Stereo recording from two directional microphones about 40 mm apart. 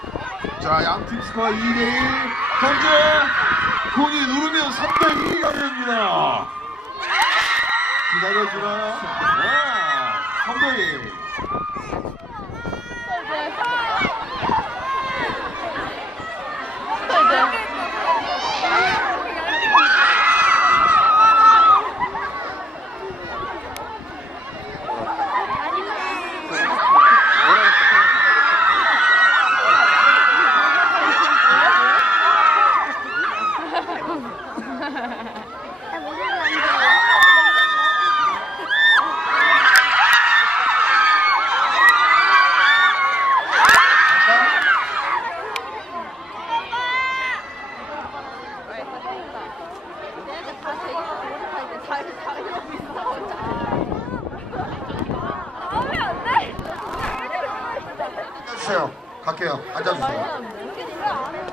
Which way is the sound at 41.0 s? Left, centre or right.
Right.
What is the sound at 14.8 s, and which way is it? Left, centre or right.
Run, centre.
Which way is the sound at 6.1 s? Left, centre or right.
Right.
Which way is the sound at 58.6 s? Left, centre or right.
Right.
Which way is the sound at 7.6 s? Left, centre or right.
Right.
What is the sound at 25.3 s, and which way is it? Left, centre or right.
Chatter, centre.